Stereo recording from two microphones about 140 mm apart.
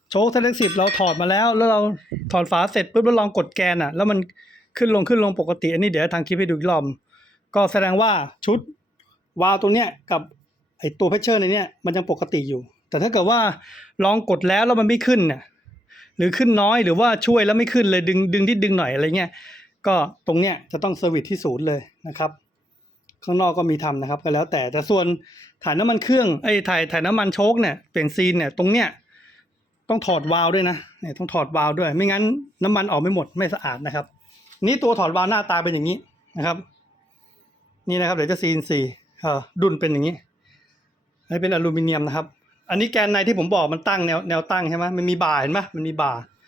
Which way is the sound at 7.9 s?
35° left (ahead or behind).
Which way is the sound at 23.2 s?
25° left (ahead or behind).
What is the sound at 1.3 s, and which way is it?
Speech, 25° left (ahead or behind).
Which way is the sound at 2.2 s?
Centre (ahead or behind).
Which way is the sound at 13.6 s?
5° right (ahead or behind).